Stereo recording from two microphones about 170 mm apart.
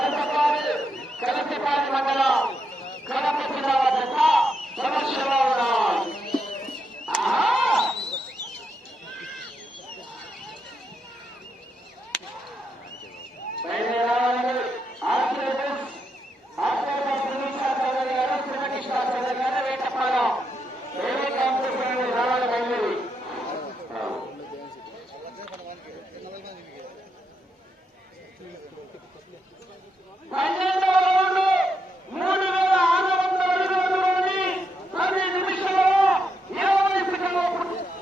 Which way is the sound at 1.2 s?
Centre (ahead or behind).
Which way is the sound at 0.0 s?
Centre (ahead or behind).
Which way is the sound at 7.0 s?
Centre (ahead or behind).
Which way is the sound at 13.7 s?
Centre (ahead or behind).